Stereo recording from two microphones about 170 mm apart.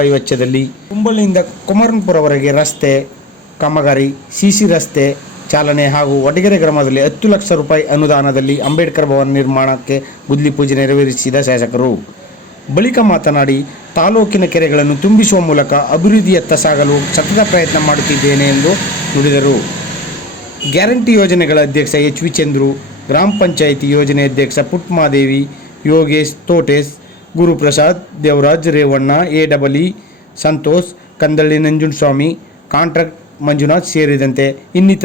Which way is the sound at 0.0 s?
55° left (ahead or behind).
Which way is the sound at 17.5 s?
55° left (ahead or behind).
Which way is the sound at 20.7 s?
65° left (ahead or behind).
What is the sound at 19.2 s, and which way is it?
Speech, 65° left (ahead or behind).